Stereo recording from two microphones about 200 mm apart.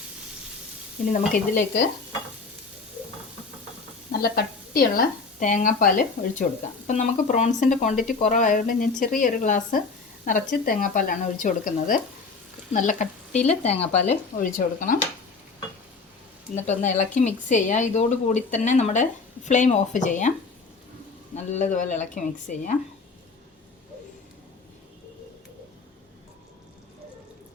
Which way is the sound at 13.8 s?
35° left (ahead or behind).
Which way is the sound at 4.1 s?
50° left (ahead or behind).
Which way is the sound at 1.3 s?
40° left (ahead or behind).